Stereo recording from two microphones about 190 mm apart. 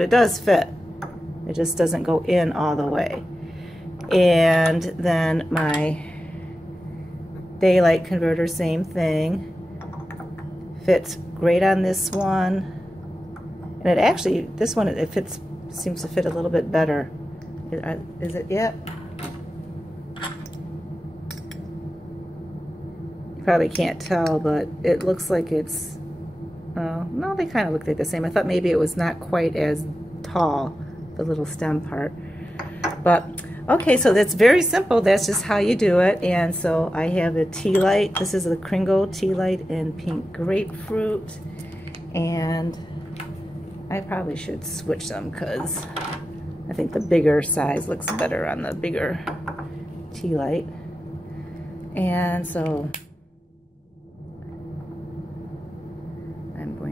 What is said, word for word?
It does fit. It just doesn't go in all the way. And then my daylight converter, same thing. Fits great on this one. And it actually, this one, it fits, seems to fit a little bit better. Is it yet? You probably can't tell, but it looks like it's, oh, no, they kind of look like the same. I thought maybe it was not quite as tall, the little stem part. But, okay, so that's very simple. That's just how you do it. And so I have the tea light. This is the Kringle tea light in pink grapefruit. And I probably should switch them because I think the bigger size looks better on the bigger tea light. And so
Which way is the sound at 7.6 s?
Centre (ahead or behind).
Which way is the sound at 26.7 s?
Centre (ahead or behind).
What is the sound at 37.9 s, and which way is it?
A woman's voice, centre (ahead or behind).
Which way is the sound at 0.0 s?
Centre (ahead or behind).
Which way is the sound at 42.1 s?
15° left (ahead or behind).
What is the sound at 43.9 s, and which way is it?
A woman's voice, 10° left (ahead or behind).